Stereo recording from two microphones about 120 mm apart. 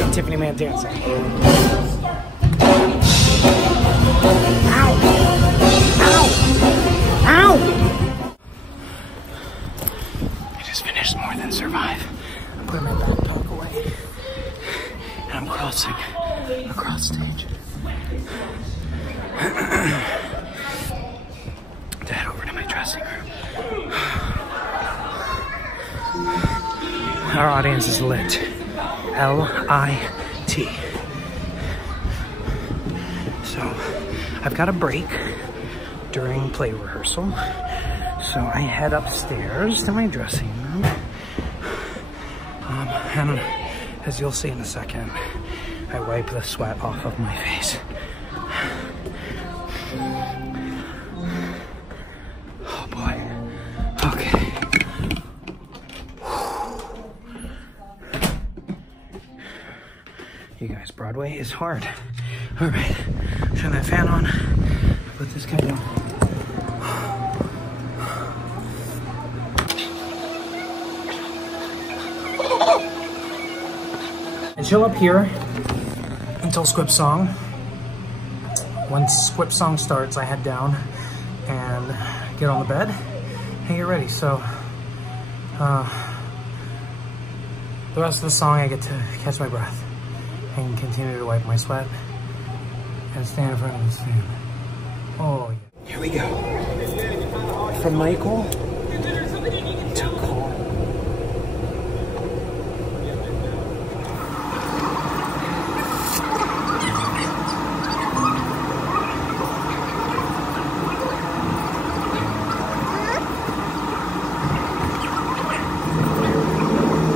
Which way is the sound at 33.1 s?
Centre (ahead or behind).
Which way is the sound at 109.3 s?
10° left (ahead or behind).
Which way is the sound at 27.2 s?
15° right (ahead or behind).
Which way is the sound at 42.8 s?
5° left (ahead or behind).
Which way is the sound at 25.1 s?
30° right (ahead or behind).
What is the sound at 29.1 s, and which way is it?
Speech, 15° right (ahead or behind).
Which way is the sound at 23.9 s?
5° right (ahead or behind).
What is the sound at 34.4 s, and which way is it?
Speech, 5° right (ahead or behind).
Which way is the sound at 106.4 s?
10° left (ahead or behind).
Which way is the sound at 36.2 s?
5° right (ahead or behind).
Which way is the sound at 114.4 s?
10° left (ahead or behind).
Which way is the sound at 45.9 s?
5° right (ahead or behind).